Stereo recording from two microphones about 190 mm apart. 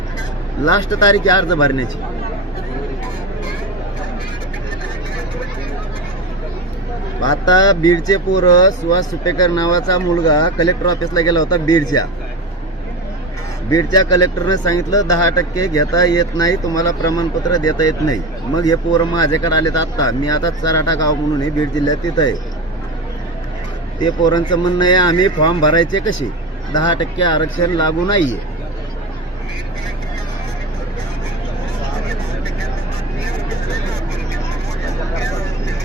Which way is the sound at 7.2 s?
20° left (ahead or behind).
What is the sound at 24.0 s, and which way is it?
Speech, 20° left (ahead or behind).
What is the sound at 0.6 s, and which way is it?
Speech, 20° left (ahead or behind).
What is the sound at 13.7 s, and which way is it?
Speech, 20° left (ahead or behind).